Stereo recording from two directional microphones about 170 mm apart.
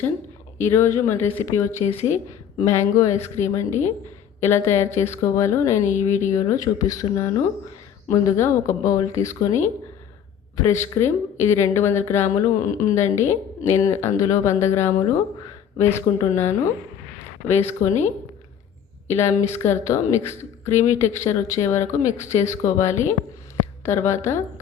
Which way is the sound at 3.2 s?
45° left (ahead or behind).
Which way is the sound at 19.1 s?
15° left (ahead or behind).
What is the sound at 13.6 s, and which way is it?
Speech, 15° left (ahead or behind).